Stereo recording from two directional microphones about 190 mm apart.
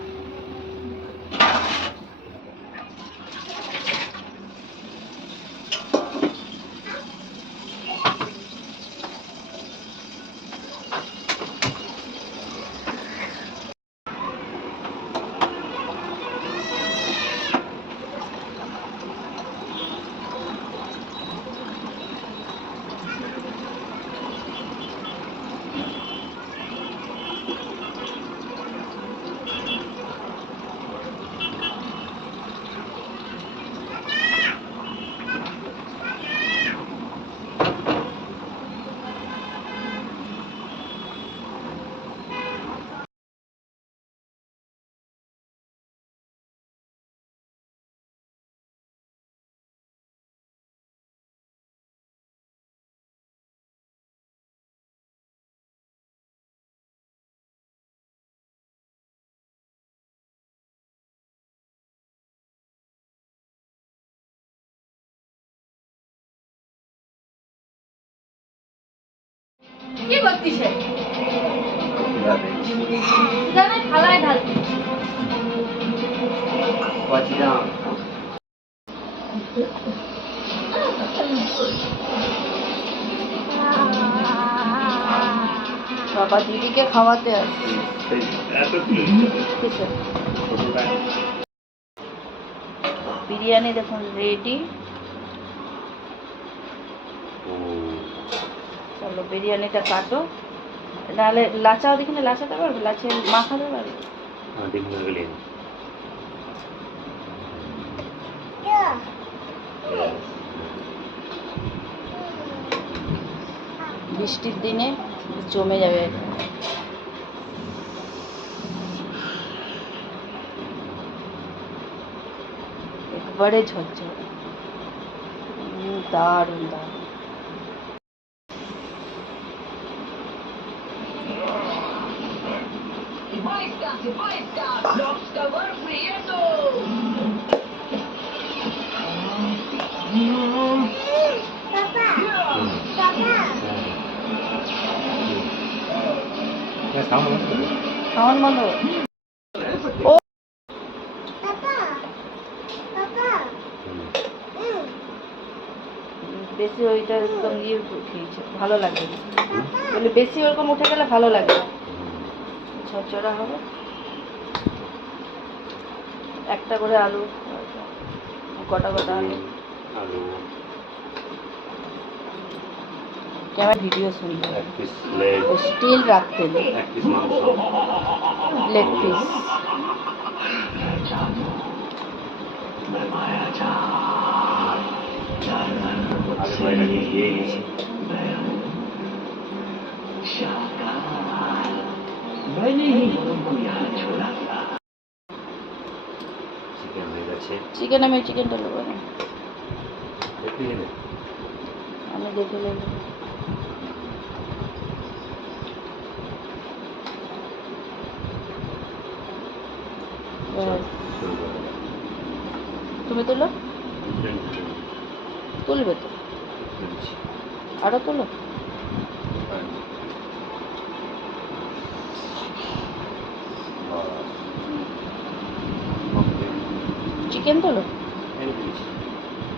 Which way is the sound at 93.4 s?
10° left (ahead or behind).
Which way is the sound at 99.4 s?
10° left (ahead or behind).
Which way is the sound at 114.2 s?
20° left (ahead or behind).